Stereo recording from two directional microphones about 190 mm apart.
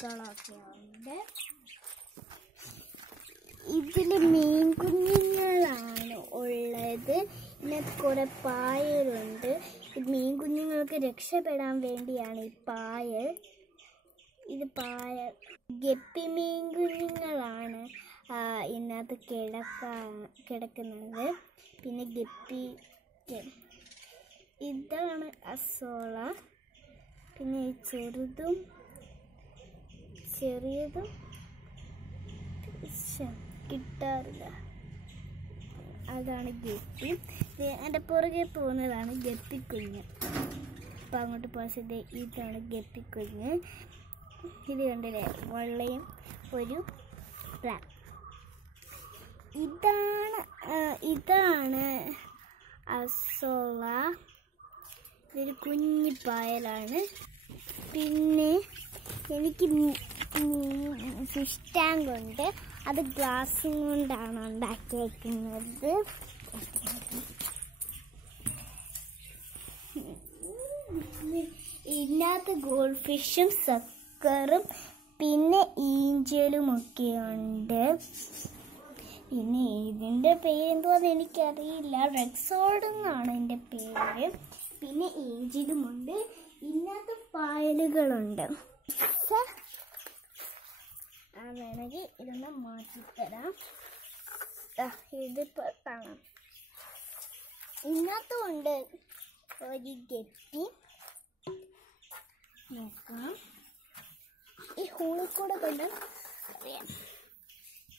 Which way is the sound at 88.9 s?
25° right (ahead or behind).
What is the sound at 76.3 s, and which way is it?
Speech, 10° right (ahead or behind).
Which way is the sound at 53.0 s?
45° right (ahead or behind).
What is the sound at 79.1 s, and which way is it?
Child singing, 25° right (ahead or behind).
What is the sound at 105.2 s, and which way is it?
Speech, 20° left (ahead or behind).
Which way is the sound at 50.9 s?
25° right (ahead or behind).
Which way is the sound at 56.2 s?
40° right (ahead or behind).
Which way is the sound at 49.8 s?
15° right (ahead or behind).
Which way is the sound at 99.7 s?
10° left (ahead or behind).